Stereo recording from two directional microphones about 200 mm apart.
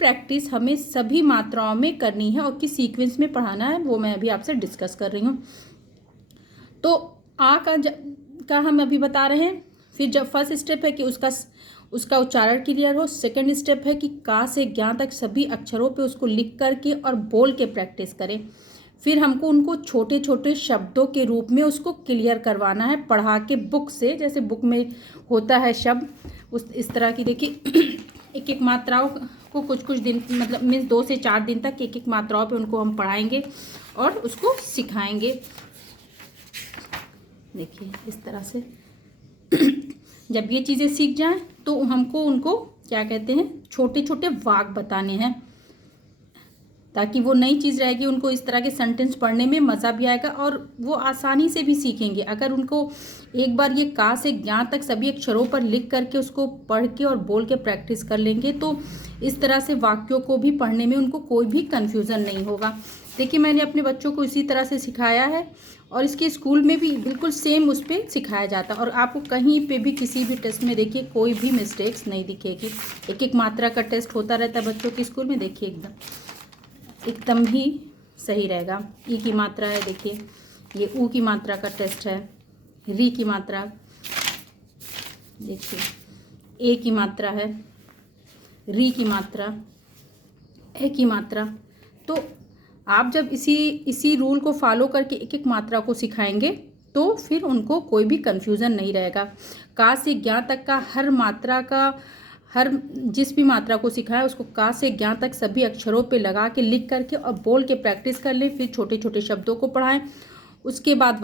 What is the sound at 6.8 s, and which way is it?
A woman's voice, 25° right (ahead or behind).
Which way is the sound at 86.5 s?
25° right (ahead or behind).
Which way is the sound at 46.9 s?
20° right (ahead or behind).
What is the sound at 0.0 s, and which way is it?
A woman's voice, 25° right (ahead or behind).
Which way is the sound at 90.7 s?
20° right (ahead or behind).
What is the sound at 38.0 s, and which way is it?
Speech, 25° right (ahead or behind).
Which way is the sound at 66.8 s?
15° right (ahead or behind).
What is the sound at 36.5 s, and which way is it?
Cupboard open or close, 45° right (ahead or behind).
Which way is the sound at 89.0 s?
20° right (ahead or behind).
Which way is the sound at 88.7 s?
25° right (ahead or behind).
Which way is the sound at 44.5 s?
20° right (ahead or behind).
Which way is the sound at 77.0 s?
25° right (ahead or behind).